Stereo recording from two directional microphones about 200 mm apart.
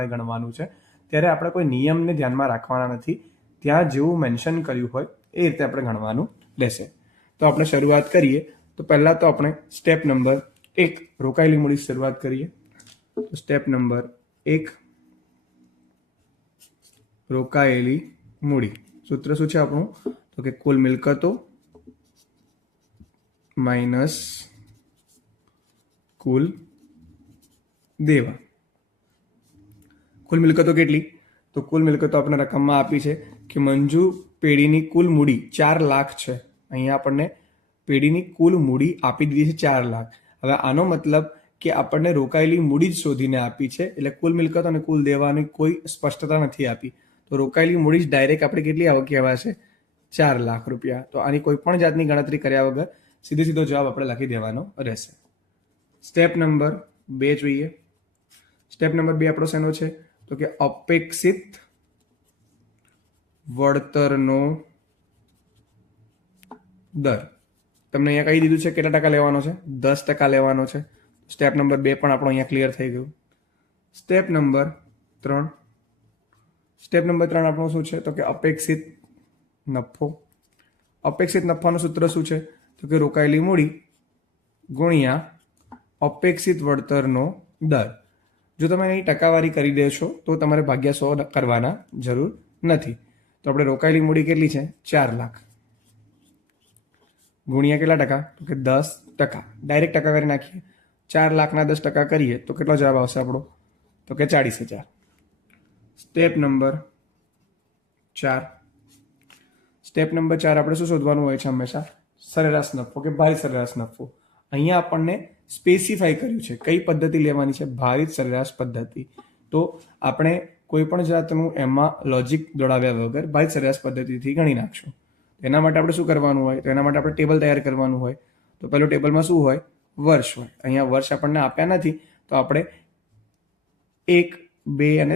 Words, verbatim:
ગણવાનું છે ત્યારે આપણે કોઈ નિયમને ધ્યાનમાં રાખવાના નથી, ત્યાં જેવું મેન્શન કર્યું હોય એ રીતે આપણે ગણવાનું લેશે. તો આપણે શરૂઆત કરીએ તો પહેલાં તો આપણે સ્ટેપ નંબર એક રોકાયેલી મૂડી શરૂઆત કરીએ. સ્ટેપ નંબર એક રોકાયેલી મૂડી. સૂત્ર શું છે આપણું? તો કે કુલ મિલકતો માઇનસ કુલ દેવા. કુલ મિલકતો કેટલી? તો કુલ મિલકતો આપણે રકમમાં આપી છે કે મંજુ પેઢીની કુલ મૂડી ચાર લાખ છે. અહીંયા આપણને પેઢીની કુલ મૂડી આપી દીધી છે ચાર લાખ. હવે આનો મતલબ કે આપણને રોકાયેલી મૂડી જ શોધીને આપી છે, એટલે કુલ મિલકત અને કુલ દેવાની કોઈ સ્પષ્ટતા નથી આપી. તો રોકાયેલી મૂડી જ ડાયરેક્ટ આપણે કેટલી આવક કહેવાશે? ચાર લાખ રૂપિયા. તો આની કોઈ પણ જાતની ગણતરી કર્યા વગર સીધો સીધો જવાબ આપણે લખી દેવાનો રહેશે. સ્ટેપ નંબર બે જોઈએ. સ્ટેપ નંબર બે આપણો શેનો છે? તો કે અપેક્ષિત વળતરનો દર. તમને અહીંયા કહી દીધું છે કેટલા ટકા લેવાનો છે? દસ ટકા લેવાનો છે. સ્ટેપ નંબર બે પણ આપણો અહીંયા ક્લિયર થઈ ગયું. સ્ટેપ નંબર ત્રણ. સ્ટેપ નંબર ત્રણ આપણો શું છે? તો કે અપેક્ષિત નફો. અપેક્ષિત નફાનું સૂત્ર શું છે? તો કે રોકાયેલી મૂડી ગુણ્યા અપેક્ષિત વળતરનો દર. જો તમે એની ટકાવારી કરી દેશો તો તમારે ભાગ્યા સો કરવાના જરૂર નથી. તો આપણે રોકાયેલી મૂડી કેટલી છે? ચાર લાખ ગુણ્યા કેટલા ટકા? તો કે દસ ટકા. ડાયરેક્ટ ટકા કરી નાખીએ. ચાર લાખના દસ ટકા કરીએ તો કેટલો જવાબ આવશે આપણો? તો કે ચાળીસ હજાર. સ્ટેપ નંબર ચાર. સ્ટેપ નંબર ચાર આપણે શું શોધવાનું હોય છે હંમેશા? સરેરાશ નફો કે ભારિત સરેરાશ નફો. અહીંયા આપણને સ્પેસિફાઈ કર્યું છે કઈ પદ્ધતિ લેવાની છે? ભારિત સરેરાશ પદ્ધતિ. તો આપણે કોઈ પણ જાતનું એમાં લોજિક દોડાવ્યા વગર ભારિત સરેરાશ પદ્ધતિથી ગણી નાખશું. એના માટે આપણે શું કરવાનું હોય? તો એના માટે આપણે ટેબલ તૈયાર કરવાનું હોય. તો પહેલું ટેબલમાં શું હોય? વર્ષ હોય. અહીંયા વર્ષ આપણને આપ્યા નથી તો આપણે એક, બે અને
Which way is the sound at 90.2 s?
45° left (ahead or behind).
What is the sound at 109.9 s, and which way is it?
Speech, 45° left (ahead or behind).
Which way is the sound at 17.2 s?
60° left (ahead or behind).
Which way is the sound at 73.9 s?
55° left (ahead or behind).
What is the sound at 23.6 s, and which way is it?
Speech, 60° left (ahead or behind).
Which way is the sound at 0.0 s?
15° left (ahead or behind).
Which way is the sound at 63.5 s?
50° left (ahead or behind).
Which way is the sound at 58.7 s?
55° left (ahead or behind).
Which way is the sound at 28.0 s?
55° left (ahead or behind).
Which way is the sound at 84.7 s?
50° left (ahead or behind).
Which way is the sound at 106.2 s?
55° left (ahead or behind).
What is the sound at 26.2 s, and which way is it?
Speech, 60° left (ahead or behind).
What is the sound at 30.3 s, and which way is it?
A man's voice, 55° left (ahead or behind).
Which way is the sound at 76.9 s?
45° left (ahead or behind).